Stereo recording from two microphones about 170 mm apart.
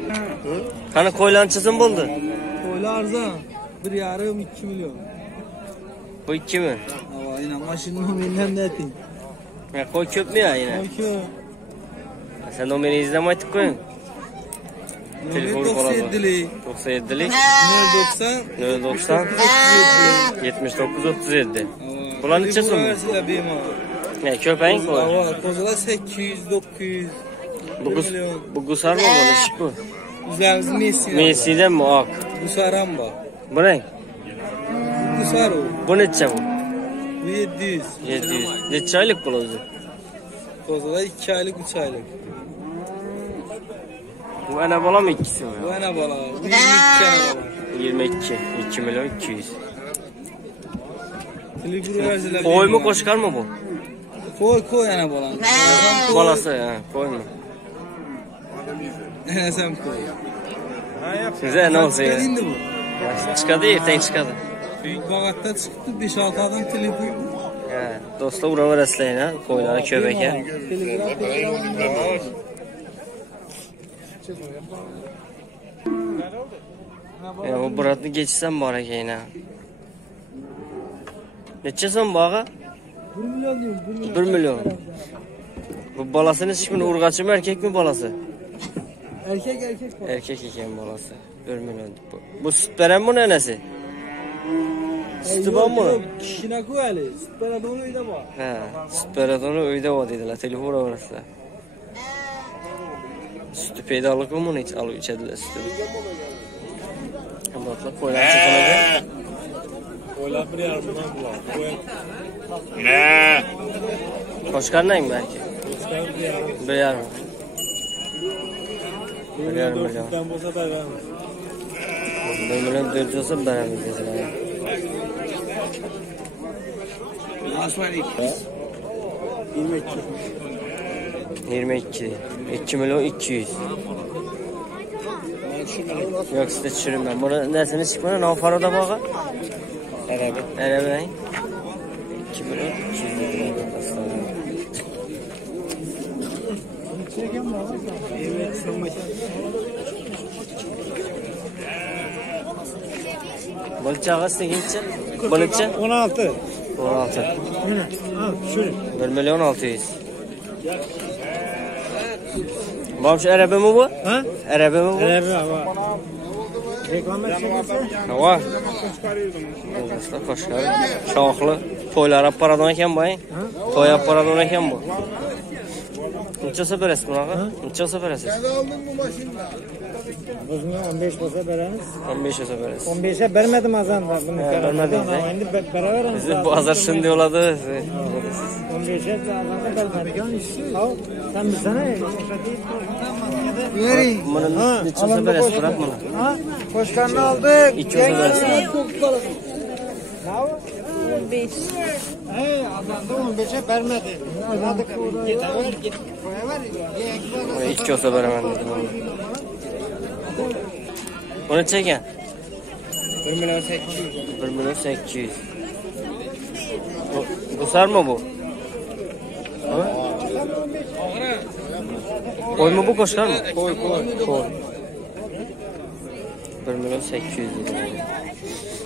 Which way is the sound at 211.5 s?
Centre (ahead or behind).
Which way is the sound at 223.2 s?
70° left (ahead or behind).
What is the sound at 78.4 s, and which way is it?
Speech, centre (ahead or behind).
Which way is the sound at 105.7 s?
20° right (ahead or behind).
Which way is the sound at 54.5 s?
75° left (ahead or behind).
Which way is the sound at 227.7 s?
65° left (ahead or behind).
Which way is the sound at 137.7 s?
20° left (ahead or behind).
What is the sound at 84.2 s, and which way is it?
Speech, 15° right (ahead or behind).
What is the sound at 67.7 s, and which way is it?
A man's voice, centre (ahead or behind).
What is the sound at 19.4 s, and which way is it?
Speech, 20° right (ahead or behind).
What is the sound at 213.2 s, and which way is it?
Speech, 40° left (ahead or behind).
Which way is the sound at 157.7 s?
20° right (ahead or behind).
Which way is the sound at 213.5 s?
60° left (ahead or behind).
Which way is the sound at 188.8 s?
40° right (ahead or behind).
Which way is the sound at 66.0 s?
80° left.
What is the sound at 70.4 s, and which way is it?
A man's voice, 65° left (ahead or behind).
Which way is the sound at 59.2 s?
70° left (ahead or behind).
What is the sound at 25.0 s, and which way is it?
A man's voice, 40° left (ahead or behind).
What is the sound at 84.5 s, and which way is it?
Speech, 40° right (ahead or behind).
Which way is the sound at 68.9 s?
5° right (ahead or behind).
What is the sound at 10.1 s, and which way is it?
Speech, 15° right (ahead or behind).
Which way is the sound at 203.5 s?
25° left (ahead or behind).